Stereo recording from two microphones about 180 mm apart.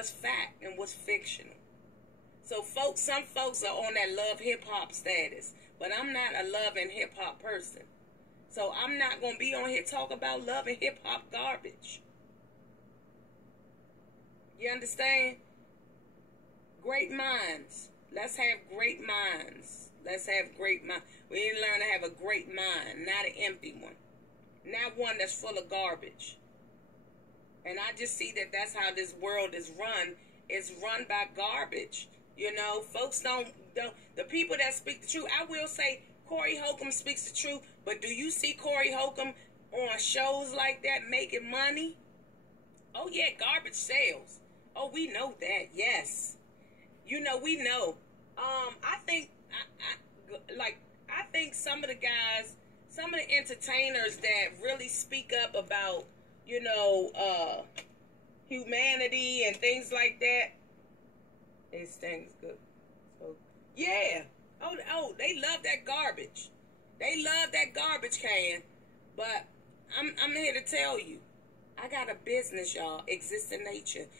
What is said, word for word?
what's fact and what's fictional. So folks, some folks are on that love hip-hop status, but I'm not a love and hip-hop person. So I'm not going to be on here talking about love and hip-hop garbage. You understand? Great minds. Let's have great minds. Let's have great minds. We need to learn to have a great mind, not an empty one. Not one that's full of garbage. And I just see that that's how this world is run. It's run by garbage. You know, folks don't, don't, the people that speak the truth, I will say Corey Holcomb speaks the truth, but do you see Corey Holcomb on shows like that making money? Oh, yeah, garbage sales. Oh, we know that, yes. You know, we know. Um, I think, I, I, like, I think some of the guys, some of the entertainers that really speak up about, you know, uh, humanity and things like that, this thing's good. So, yeah. Oh, oh, they love that garbage. They love that garbage can. But I'm, I'm here to tell you, I got a business, y'all, Existing Nature.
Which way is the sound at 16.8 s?
65° left (ahead or behind).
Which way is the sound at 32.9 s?
60° left (ahead or behind).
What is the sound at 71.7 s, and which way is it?
Speech, 60° left (ahead or behind).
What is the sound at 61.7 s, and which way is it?
Speech, 60° left (ahead or behind).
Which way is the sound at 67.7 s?
60° left (ahead or behind).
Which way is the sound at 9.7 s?
55° left (ahead or behind).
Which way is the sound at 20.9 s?
55° left (ahead or behind).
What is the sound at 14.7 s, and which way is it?
A man's voice, 60° left (ahead or behind).